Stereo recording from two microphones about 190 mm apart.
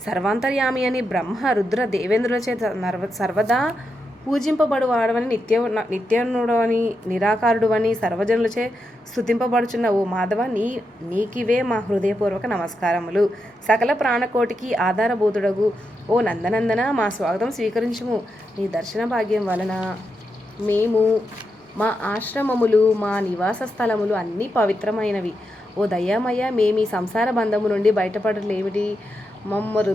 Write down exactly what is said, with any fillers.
సర్వాంతర్యామి అని బ్రహ్మ రుద్ర దేవేంద్రుల చేత సర్వదా పూజింపబడు వాడవని నిత్య నిత్యనుడు అని నిరాకారుడు అని సర్వజనులచే స్తుతింపబడుచున్న ఓ మాధవ నీ నీకివే మా హృదయపూర్వక నమస్కారములు. సకల ప్రాణకోటికి ఆధారభూతుడగు ఓ నందనందన మా స్వాగతం స్వీకరించుము. నీ దర్శన భాగ్యం వలన మేము మా ఆశ్రమములు మా నివాస స్థలములు అన్నీ పవిత్రమైనవి. ఓ దయామయ్య, మేమీ సంసార బంధము నుండి బయటపడలేమిటి. మమ్మ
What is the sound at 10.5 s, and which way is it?
A woman's voice, 45° right (ahead or behind).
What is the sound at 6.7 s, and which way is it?
Speech, 40° right (ahead or behind).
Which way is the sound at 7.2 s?
Centre (ahead or behind).